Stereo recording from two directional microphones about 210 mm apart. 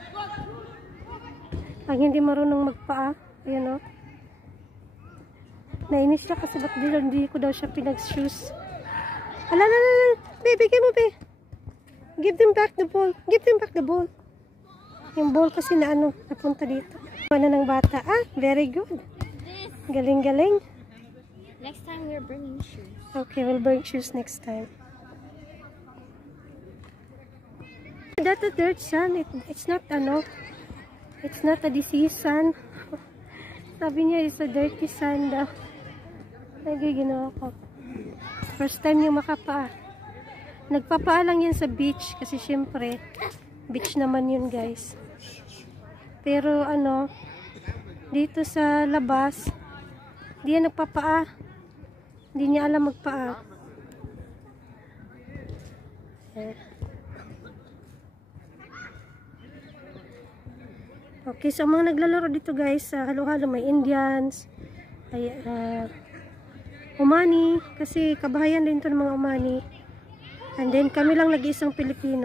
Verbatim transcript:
Pag hindi marunong magpaa, ayan o. Nainis siya kasi ba't hindi ko daw siya pinag-shoes. Ala, ala, ala, be, bigay mo, be. Give them back the ball. Give them back the ball. Yung ball kasi na ano, napunta dito. Ano ng bata? Ah, very good. Galing-galing. Next time we're bringing shoes. Okay, we'll bring shoes next time. That's a dirt, son. It, it's not, ano, it's not a disease, son. Sabi niya, it's a dirty sand daw. Nagiginawa ko. First time yung makapaa. Nagpapaa lang yan sa beach. Kasi syempre, beach naman yun, guys. Pero, ano, dito sa labas, hindi yan nagpapaa. Hindi niya alam magpaa. Eh. Okay, so mga naglalaro dito guys, uh, halo-halo may Indians, ay uh, Omani, kasi kabahayan din to ng mga Omani. And then kami lang nag-iisang Pilipino.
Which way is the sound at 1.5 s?
10° right (ahead or behind).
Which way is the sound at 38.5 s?
5° right (ahead or behind).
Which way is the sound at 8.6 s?
40° left (ahead or behind).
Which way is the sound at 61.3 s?
Centre (ahead or behind).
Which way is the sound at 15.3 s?
Centre (ahead or behind).